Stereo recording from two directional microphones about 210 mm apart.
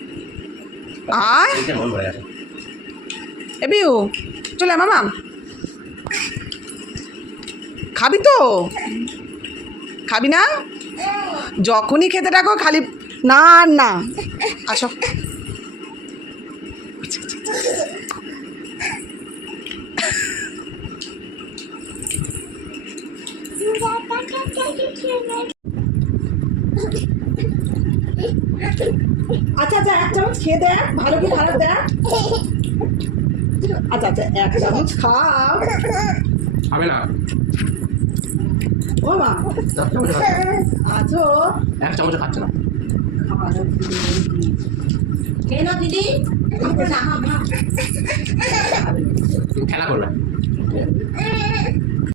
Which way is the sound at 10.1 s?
Centre (ahead or behind).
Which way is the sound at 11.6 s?
Centre (ahead or behind).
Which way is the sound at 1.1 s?
5° left (ahead or behind).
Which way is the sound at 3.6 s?
Centre (ahead or behind).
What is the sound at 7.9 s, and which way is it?
A man's voice, 5° left (ahead or behind).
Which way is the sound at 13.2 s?
15° right (ahead or behind).